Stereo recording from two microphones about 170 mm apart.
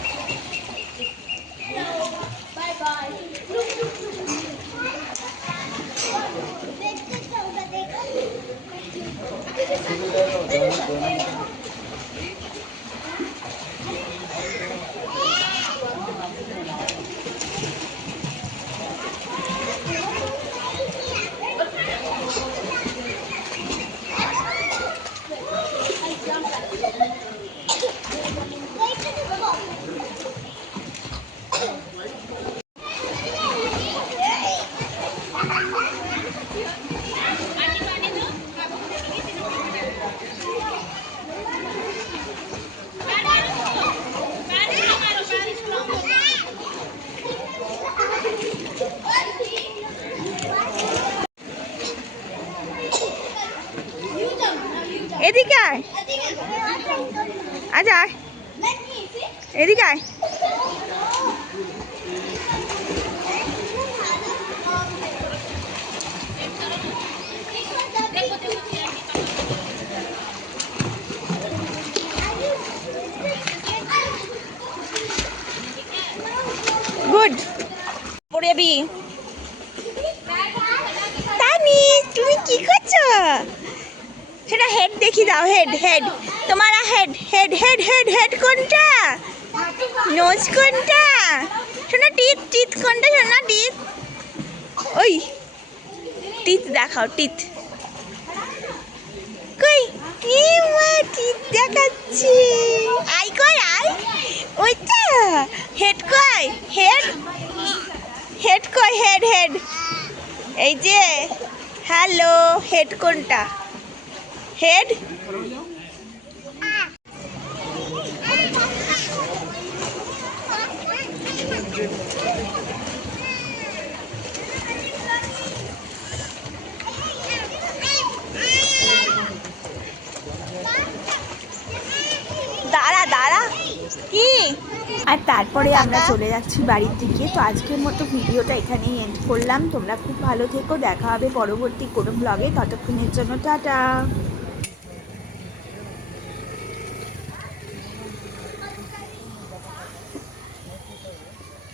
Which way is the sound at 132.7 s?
5° right (ahead or behind).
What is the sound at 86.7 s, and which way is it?
A child's voice, 5° right (ahead or behind).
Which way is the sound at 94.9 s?
Centre (ahead or behind).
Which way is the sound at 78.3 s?
Centre (ahead or behind).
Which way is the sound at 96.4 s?
5° right (ahead or behind).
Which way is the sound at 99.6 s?
5° right (ahead or behind).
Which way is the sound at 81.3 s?
5° left (ahead or behind).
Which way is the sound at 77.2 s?
15° right (ahead or behind).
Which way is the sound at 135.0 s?
20° left (ahead or behind).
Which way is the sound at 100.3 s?
Centre (ahead or behind).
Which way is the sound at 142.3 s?
20° left (ahead or behind).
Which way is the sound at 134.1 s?
15° right (ahead or behind).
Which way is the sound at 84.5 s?
5° right (ahead or behind).